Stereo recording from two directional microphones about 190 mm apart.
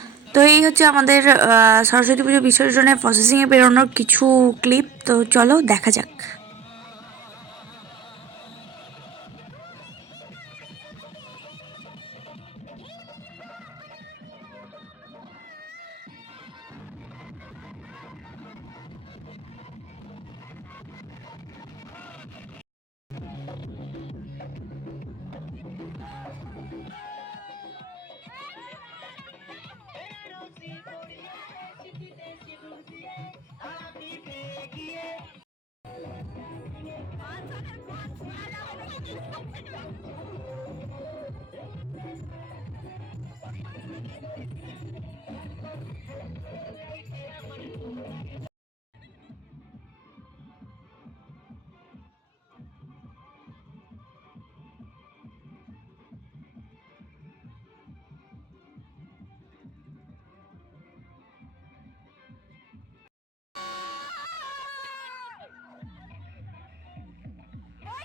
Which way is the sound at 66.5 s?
60° right (ahead or behind).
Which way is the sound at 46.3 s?
15° left (ahead or behind).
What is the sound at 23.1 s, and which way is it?
Music, 20° left (ahead or behind).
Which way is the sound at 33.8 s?
15° left (ahead or behind).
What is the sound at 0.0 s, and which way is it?
Speech, 15° right (ahead or behind).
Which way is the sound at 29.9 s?
5° left (ahead or behind).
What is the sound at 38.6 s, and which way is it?
Music, 35° left (ahead or behind).